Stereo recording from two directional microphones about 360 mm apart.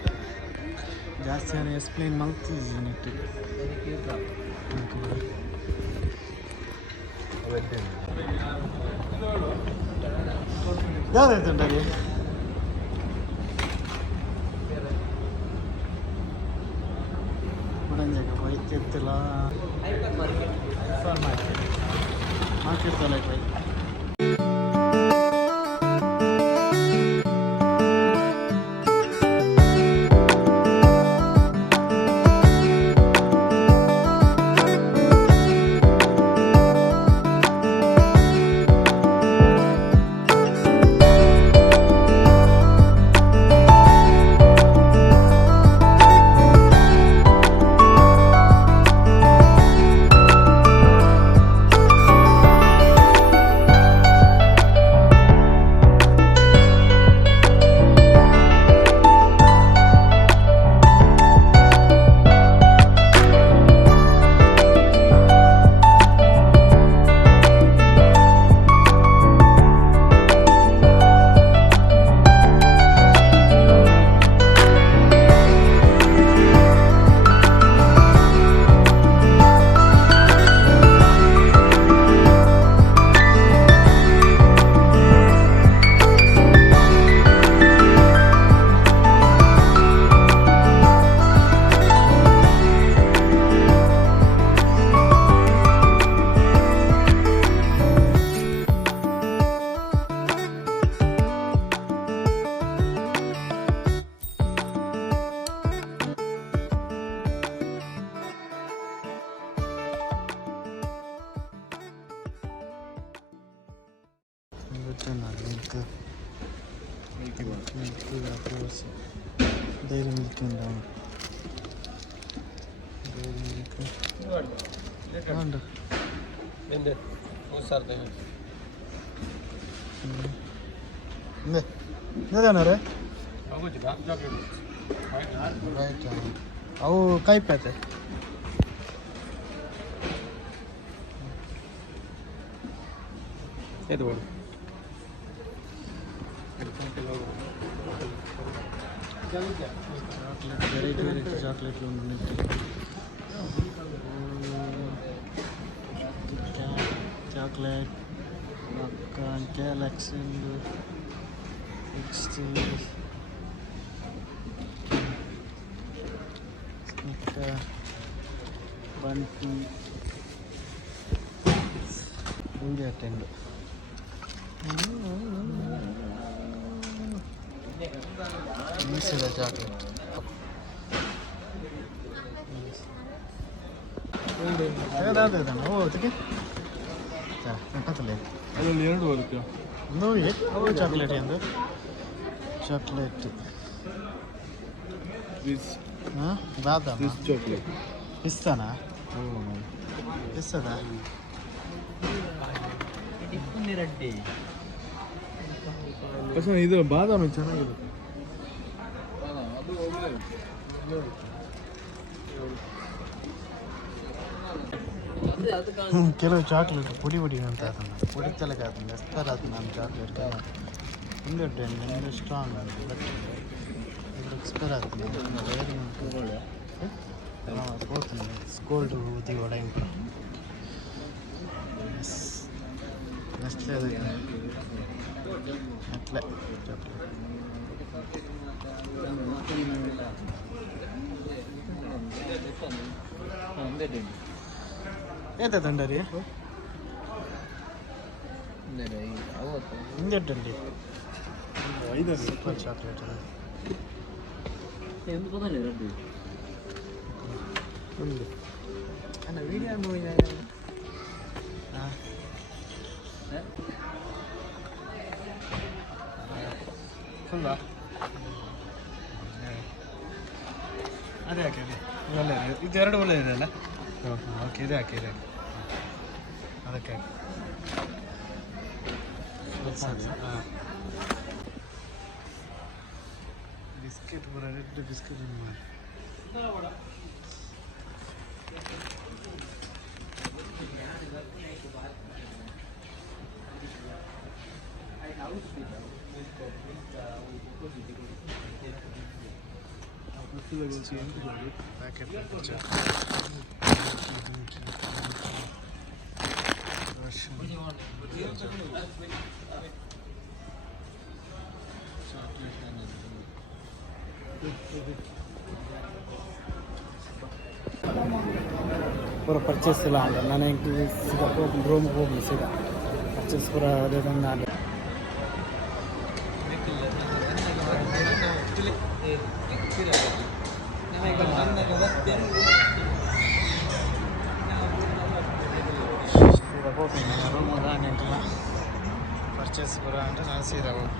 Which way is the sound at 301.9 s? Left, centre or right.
Centre.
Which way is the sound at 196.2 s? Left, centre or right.
Centre.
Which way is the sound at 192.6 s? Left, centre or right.
Centre.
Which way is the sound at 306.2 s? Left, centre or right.
Centre.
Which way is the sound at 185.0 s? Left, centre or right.
Centre.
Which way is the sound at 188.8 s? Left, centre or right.
Centre.